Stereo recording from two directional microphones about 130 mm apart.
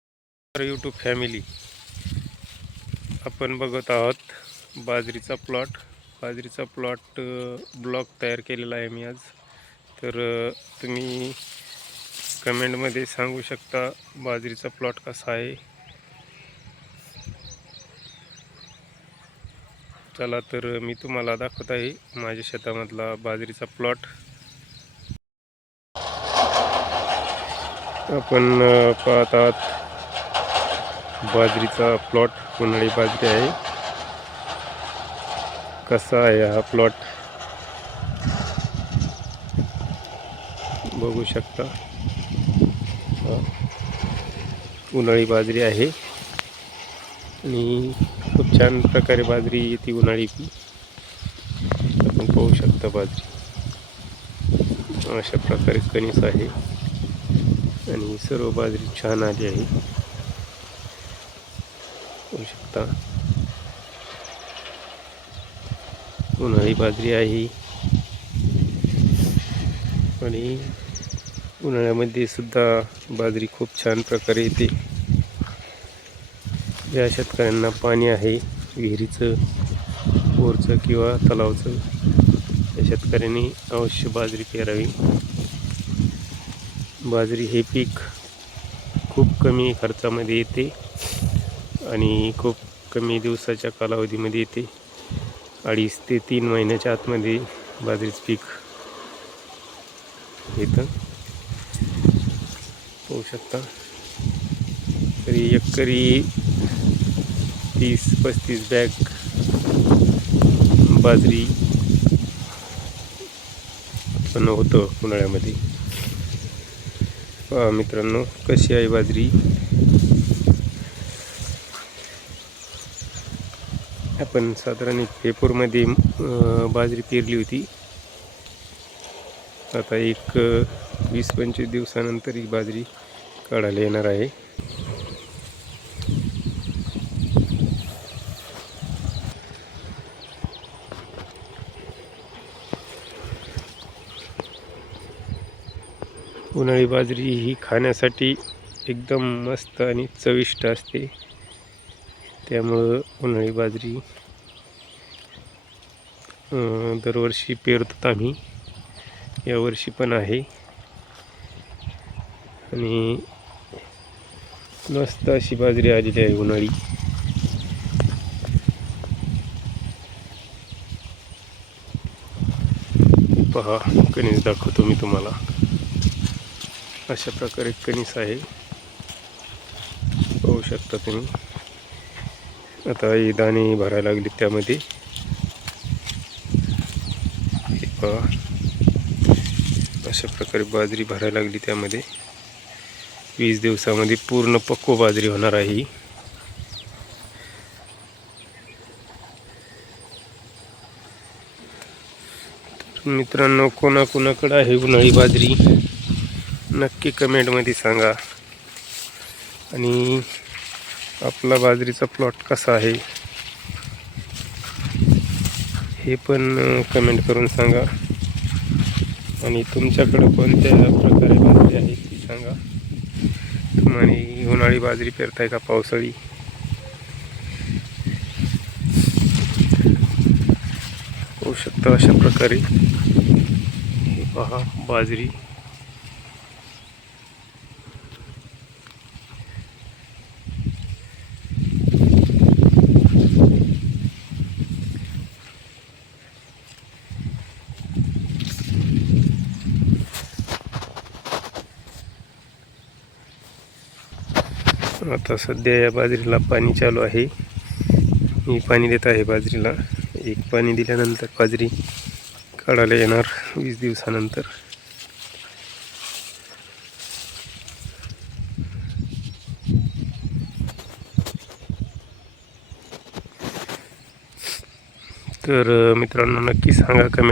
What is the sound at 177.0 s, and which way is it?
Speech, 5° right (ahead or behind).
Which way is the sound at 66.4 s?
5° right (ahead or behind).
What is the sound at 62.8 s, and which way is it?
Speech, 5° right (ahead or behind).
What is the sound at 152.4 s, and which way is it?
Speech, 25° right (ahead or behind).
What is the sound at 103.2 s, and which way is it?
Speech, 20° right (ahead or behind).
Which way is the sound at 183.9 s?
5° right (ahead or behind).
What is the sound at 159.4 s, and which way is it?
Speech, 5° right (ahead or behind).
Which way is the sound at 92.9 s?
5° left (ahead or behind).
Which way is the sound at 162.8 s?
5° left (ahead or behind).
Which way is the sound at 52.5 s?
5° right (ahead or behind).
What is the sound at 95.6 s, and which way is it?
Speech, 10° right (ahead or behind).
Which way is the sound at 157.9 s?
5° right (ahead or behind).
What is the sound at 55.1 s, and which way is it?
Speech, centre (ahead or behind).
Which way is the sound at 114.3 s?
Centre (ahead or behind).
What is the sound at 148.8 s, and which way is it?
Speech, 5° left (ahead or behind).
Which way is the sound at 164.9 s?
25° left (ahead or behind).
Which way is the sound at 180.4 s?
20° right (ahead or behind).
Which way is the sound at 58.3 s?
5° right (ahead or behind).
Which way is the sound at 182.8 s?
15° right (ahead or behind).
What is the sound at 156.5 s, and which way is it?
Speech, 25° right (ahead or behind).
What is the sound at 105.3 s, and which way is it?
Speech, 10° right (ahead or behind).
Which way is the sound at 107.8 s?
10° right (ahead or behind).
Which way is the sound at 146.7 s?
10° right (ahead or behind).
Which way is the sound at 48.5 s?
30° right (ahead or behind).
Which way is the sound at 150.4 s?
30° right (ahead or behind).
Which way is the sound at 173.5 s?
5° right (ahead or behind).